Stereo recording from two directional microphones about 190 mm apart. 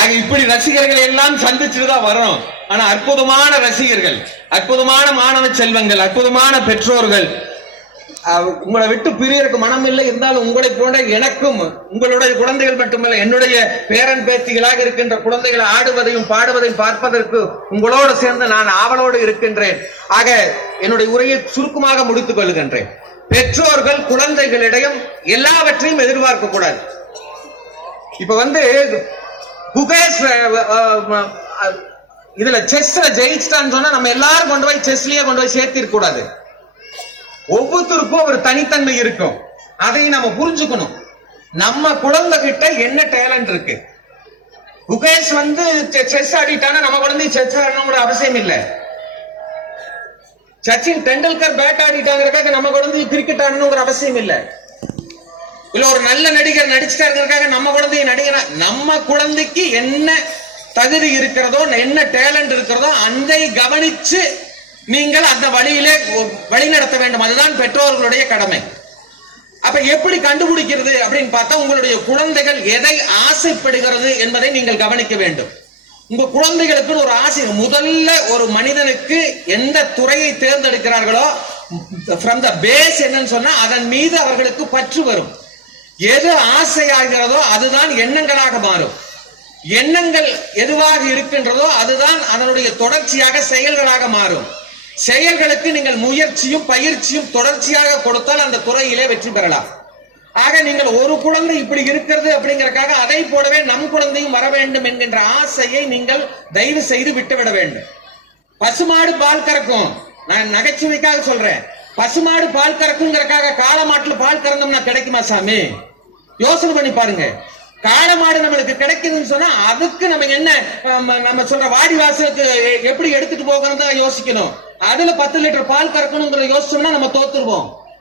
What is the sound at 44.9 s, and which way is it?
A man's voice, 40° right (ahead or behind).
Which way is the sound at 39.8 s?
15° right (ahead or behind).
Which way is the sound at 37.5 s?
15° left (ahead or behind).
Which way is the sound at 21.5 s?
35° left (ahead or behind).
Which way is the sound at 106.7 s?
35° right (ahead or behind).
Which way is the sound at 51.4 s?
35° right (ahead or behind).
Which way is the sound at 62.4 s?
55° right (ahead or behind).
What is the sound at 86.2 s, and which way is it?
A man's voice, 40° right (ahead or behind).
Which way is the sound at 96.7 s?
35° right (ahead or behind).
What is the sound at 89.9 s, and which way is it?
A man's voice, 35° right (ahead or behind).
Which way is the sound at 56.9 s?
60° right (ahead or behind).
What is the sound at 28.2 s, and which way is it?
A man's voice, 10° left (ahead or behind).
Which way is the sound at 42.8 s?
35° right (ahead or behind).